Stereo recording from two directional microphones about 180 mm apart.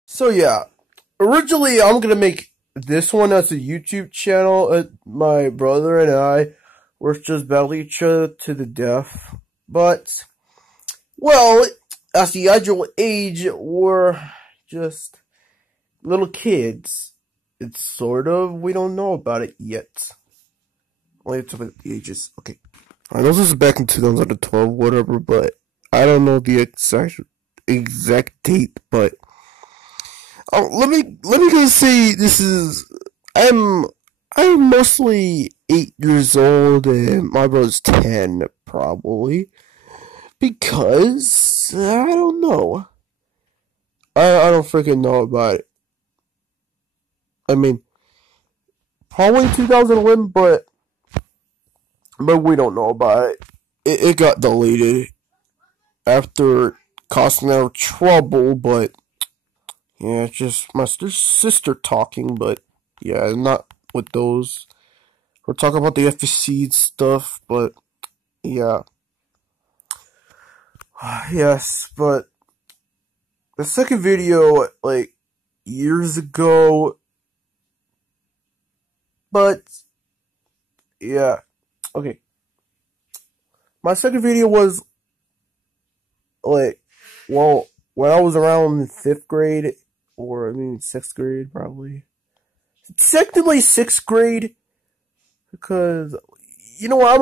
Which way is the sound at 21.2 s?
10° right (ahead or behind).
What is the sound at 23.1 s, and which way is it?
Speech, 45° right (ahead or behind).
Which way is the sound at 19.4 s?
10° right (ahead or behind).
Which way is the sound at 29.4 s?
30° right (ahead or behind).